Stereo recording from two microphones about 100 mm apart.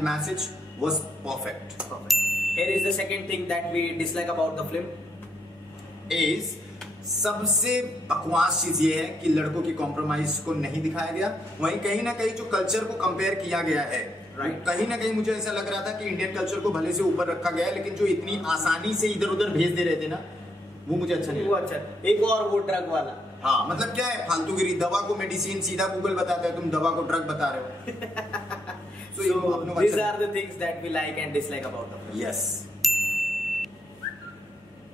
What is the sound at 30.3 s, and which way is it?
Speech, 10° left (ahead or behind).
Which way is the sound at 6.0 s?
Centre (ahead or behind).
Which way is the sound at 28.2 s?
10° left (ahead or behind).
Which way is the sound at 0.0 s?
5° right (ahead or behind).